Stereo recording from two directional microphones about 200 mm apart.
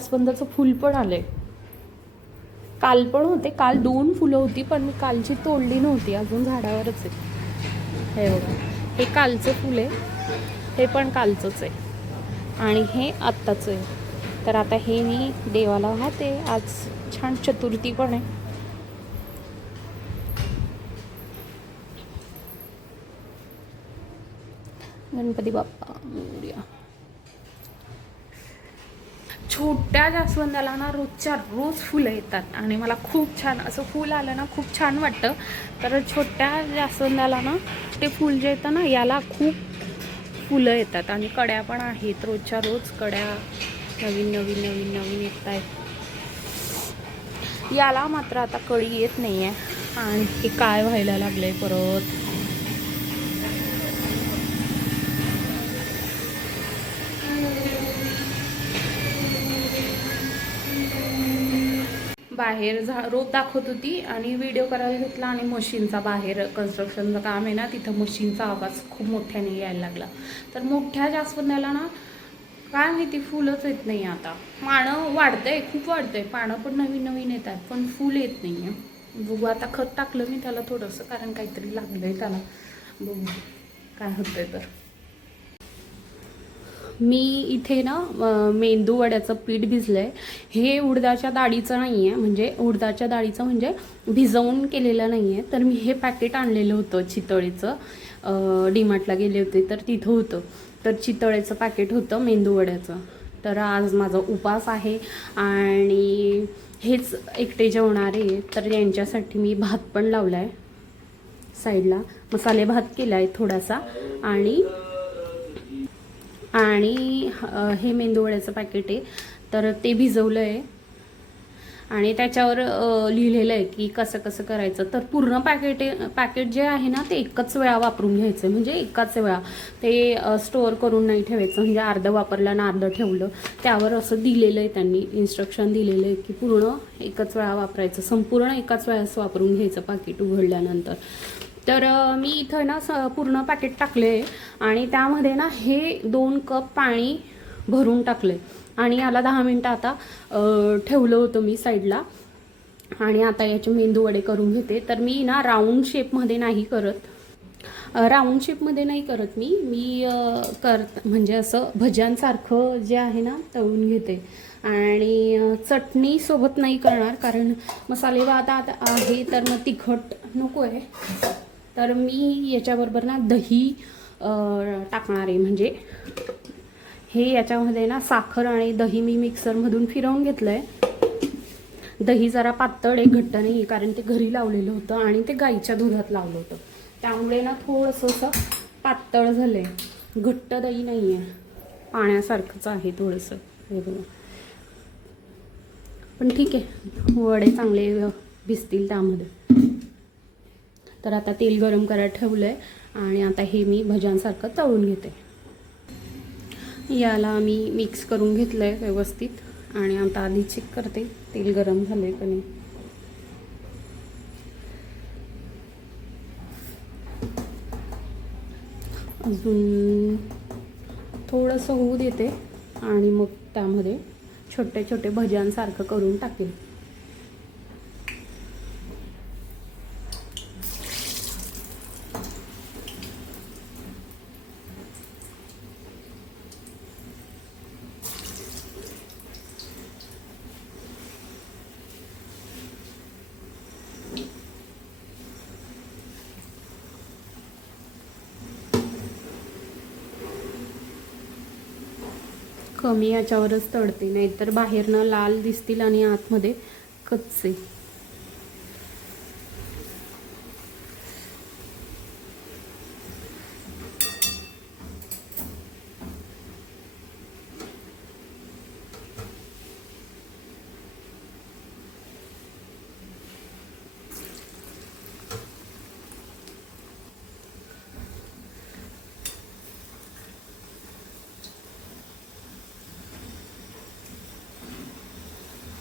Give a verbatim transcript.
जास्वंदाचं फुल पण आलंय. काल पण होते, काल दोन फुलं होती पण मी कालची तोडली नव्हती, अजून झाडावरच आहे. हे बघा, हे कालचं फुल आहे, हे पण कालचंच आहे आणि हे आत्ताचं आहे. तर आता हे मी देवाला वाहते. आज छान चतुर्थी पण आहे. गणपती बाप्पा मोरया. छोट्या जास्वंदाला ना रोजच्या रोज फुलं येतात आणि मला खूप छान असं फूल आलं ना खूप छान वाटतं. तर छोट्या जास्वंदाला ना ते फूल जे येतं ना याला खूप फुलं येतात आणि कड्या पण आहेत. रोजच्या रोज कड्या नवीन नवीन नवीन नवीन येत आहेत. याला मात्र आता कळी येत नाही आहे आणि हे काय व्हायला लागलंय परत. बाहेर झा रोप दाखवत होती आणि व्हिडिओ करायला घेतला आणि मशीनचा बाहेर कन्स्ट्रक्शनचं काम आहे ना तिथं मशीनचा आवाज खूप मोठ्याने यायला लागला. तर मोठ्या जास्वंदाला ना काय माहिती फुलंच येत नाही. आता पानं वाढतंय, खूप वाढतंय, पानं पण नवीन नवीन येतात पण फूल येत नाही आहे. बघू आता खत टाकलं मी त्याला थोडंसं, कारण काहीतरी लागलं आहे त्याला. बघू काय होतंय. तर मी इथे ना मेंदू वड्याचं पीठ भिजलं आहे. हे उडदाच्या डाळीचं नाही आहे, म्हणजे उडदाच्या डाळीचं म्हणजे भिजवून केलेलं नाही आहे. तर मी हे पॅकेट आणलेलं होतं चितळेचं, डीमार्टला गेले होते तर तिथं होतं. तर चितळेचं पॅकेट होतं मेंदू वड्याचं. तर आज माझा उपास आहे आणि हेच एकटे जेवणारे आहे. तर यांच्यासाठी मी भात पण लावला आहे साईडला, मसाले भात केला आहे थोडासा. आणि आणि हे मेंदूवड्याचं पॅकेट आहे तर ते भिजवलं आहे आणि त्याच्यावर लिहिलेलं आहे की कसं कसं करायचं. तर पूर्ण पॅकेट पॅकेट जे आहे ना ते एकच वेळा वापरून घ्यायचं, म्हणजे एकाच वेळा ते स्टोअर करून नाही ठेवायचं. म्हणजे अर्धं वापरलं ना अर्धं ठेवलं, त्यावर असं दिलेलं आहे, त्यांनी इन्स्ट्रक्शन दिलेलं आहे की पूर्ण एकच वेळा वापरायचं, संपूर्ण एकाच वेळाच वापरून घ्यायचं पाकिट उघडल्यानंतर. तर मी इथं ना स पूर्ण पॅकेट टाकले आहे आणि त्यामध्ये ना हे दोन कप पाणी भरून टाकले आणि याला दहा मिनटं आता ठेवलं होतं मी साईडला. आणि आता याचे मेंदू वडे करून घेते. तर मी ना राऊंड शेपमध्ये नाही करत, राऊंड शेपमध्ये नाही करत मी मी करत म्हणजे असं भज्यांसारखं जे आहे ना तळून घेते. आणि चटणी सोबत नाही करणार कारण मसाले भात आता आहे तर मग तिखट नको आहे. तर मी याच्याबरोबर ना दही टाकणार आहे. म्हणजे हे याच्यामध्ये ना साखर आणि दही मी मिक्सरमधून फिरवून घेतलं आहे. दही जरा पातळ आहे, घट्ट नाही आहे, कारण ते घरी लावलेलं होतं आणि ते गाईच्या दुधात लावलं होतं, त्यामुळे ना थोडंसं असं पातळ झालं आहे, घट्ट दही नाही आहे, पाण्यासारखंच आहे थोडंसं. हे बघा, पण ठीक आहे, वडे चांगले भिजतील त्यामध्ये. तर आता तेल गरम करायला ठेवलं आहे आणि आता हे मी भज्यांसारखं तळून घेते. याला मी मिक्स करून घेतलं आहे व्यवस्थित आणि आता आधी चेक करते तेल गरम झालं आहे का नाही. अजून थोडंसं होऊ देते आणि मग त्यामध्ये छोटे छोटे भज्यांसारखं करून टाकेल. कमी याच्यावरच तळते, नाहीतर बाहेरनं लाल दिसतील आणि आतमध्ये कच्चे.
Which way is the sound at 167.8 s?
55° right (ahead or behind).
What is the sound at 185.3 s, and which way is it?
Speech, 50° right (ahead or behind).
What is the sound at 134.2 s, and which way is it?
A woman's voice, 20° left (ahead or behind).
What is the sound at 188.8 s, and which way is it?
Cutlery, 50° right (ahead or behind).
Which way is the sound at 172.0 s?
45° right (ahead or behind).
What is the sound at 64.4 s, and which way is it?
A woman's voice, 10° left (ahead or behind).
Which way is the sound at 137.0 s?
15° left (ahead or behind).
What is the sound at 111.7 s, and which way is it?
Speech, 15° left (ahead or behind).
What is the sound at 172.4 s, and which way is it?
A woman's voice, 25° right (ahead or behind).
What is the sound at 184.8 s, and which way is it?
A woman's voice, 35° right (ahead or behind).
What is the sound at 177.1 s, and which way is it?
A woman's voice, 5° right (ahead or behind).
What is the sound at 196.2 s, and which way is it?
A woman's voice, 20° left (ahead or behind).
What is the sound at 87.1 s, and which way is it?
A woman's voice, 15° left (ahead or behind).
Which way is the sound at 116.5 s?
5° left (ahead or behind).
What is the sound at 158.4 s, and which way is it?
A woman's voice, 45° right (ahead or behind).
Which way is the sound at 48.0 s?
Centre (ahead or behind).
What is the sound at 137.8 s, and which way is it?
A woman's voice, 25° left (ahead or behind).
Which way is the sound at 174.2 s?
15° right (ahead or behind).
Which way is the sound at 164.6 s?
40° right (ahead or behind).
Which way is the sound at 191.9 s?
Centre (ahead or behind).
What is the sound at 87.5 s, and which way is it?
A woman's voice, centre (ahead or behind).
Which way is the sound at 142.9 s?
Centre (ahead or behind).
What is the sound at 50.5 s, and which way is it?
Speech, 5° left (ahead or behind).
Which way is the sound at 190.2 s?
40° right (ahead or behind).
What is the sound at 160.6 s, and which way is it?
A woman's voice, 45° right (ahead or behind).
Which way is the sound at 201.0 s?
25° right (ahead or behind).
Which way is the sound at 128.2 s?
15° left (ahead or behind).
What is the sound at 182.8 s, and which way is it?
A woman's voice, 20° right (ahead or behind).